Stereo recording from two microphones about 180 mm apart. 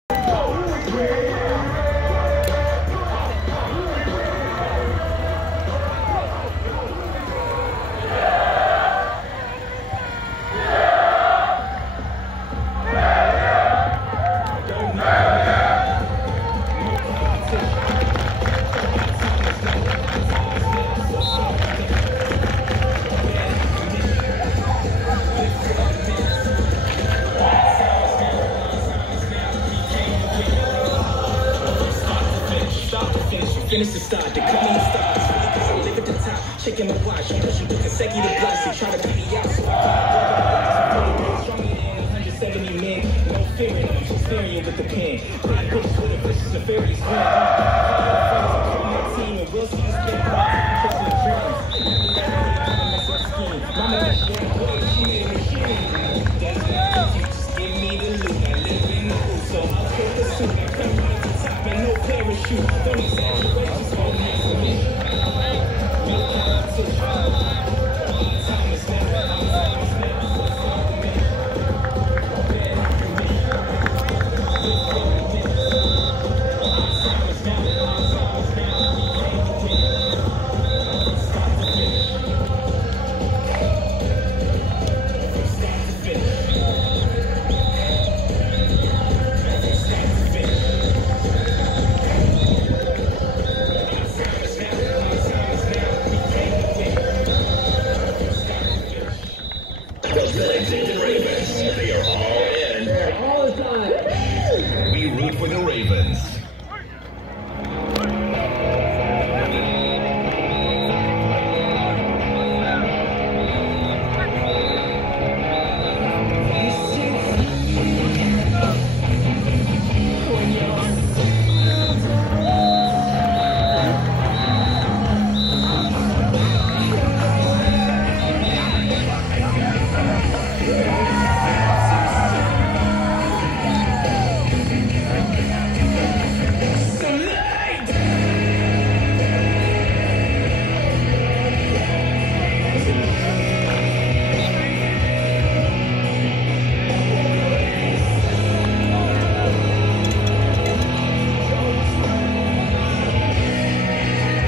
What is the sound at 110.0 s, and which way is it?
Music, 40° right (ahead or behind).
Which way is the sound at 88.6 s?
55° right (ahead or behind).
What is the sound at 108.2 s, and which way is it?
Music, 35° right (ahead or behind).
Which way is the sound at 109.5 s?
50° right (ahead or behind).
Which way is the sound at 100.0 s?
55° right (ahead or behind).